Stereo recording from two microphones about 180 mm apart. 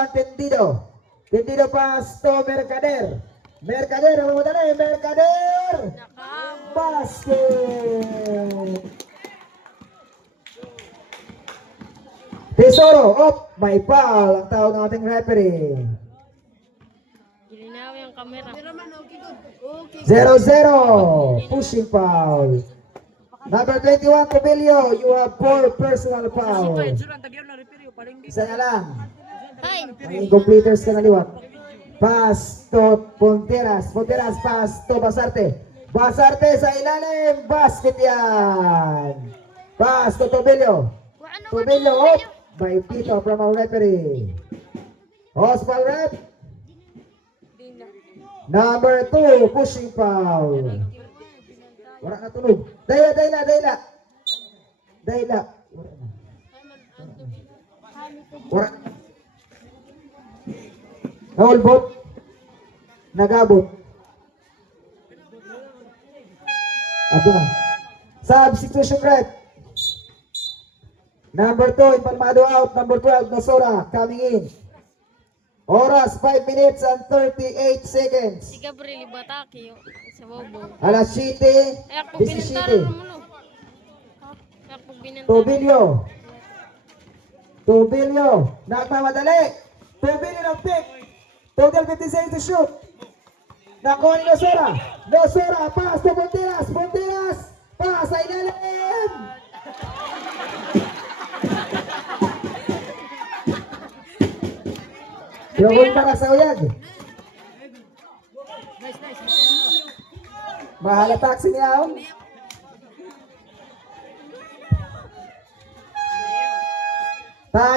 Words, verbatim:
Tendido, tendido pasto Mercader, Mercader, vamos a darle Mercader, basket. Tesoro, op, may foul ang tawag ng ating referee. Ilinaw yung kamera. zero zero, pushing foul. Number twenty-one, Cobilio, you have four personal foul. Isa na lang. Ang incompleters ka na liwat. Pass to Ponteras. Ponteras, pass to Basarte. Basarte sa ilalim. Basket yan. Pass to Tobilio. Tobilio, oh, by Tito from our referee. Osval rep. Number two, pushing foul. Wala na tunog. Dayla, dayla, dayla. Dayla. Wala na. Naulbot, nagabot. Ato na. Substitution rep. Number two, Impalmado out. Number twelve, Nosora coming in. Oras, five minutes and thirty-eight seconds. Siga beri bataki sa bobo. Alas siyete, disisiete. Tobilio. Tobilio. Nagmamadali. Tobilio ng pick. Total fifty-six to shoot. Nakuha ni Nosora. Nosora, pass to Ponteras. Ponteras, pass sa ilalim. Yung para sa uyag. Bahala taxi niya. Time.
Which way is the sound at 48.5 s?
50° right (ahead or behind).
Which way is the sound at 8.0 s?
60° left (ahead or behind).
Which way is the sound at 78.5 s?
10° right (ahead or behind).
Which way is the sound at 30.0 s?
50° right (ahead or behind).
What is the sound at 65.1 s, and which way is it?
Chatter, 75° left (ahead or behind).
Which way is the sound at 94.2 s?
50° right (ahead or behind).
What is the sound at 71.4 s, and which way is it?
A man's voice, 50° right (ahead or behind).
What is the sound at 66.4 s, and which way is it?
Music, 45° right (ahead or behind).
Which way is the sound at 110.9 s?
25° right (ahead or behind).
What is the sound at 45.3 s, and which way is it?
A man's voice, 50° right (ahead or behind).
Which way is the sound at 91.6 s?
35° right (ahead or behind).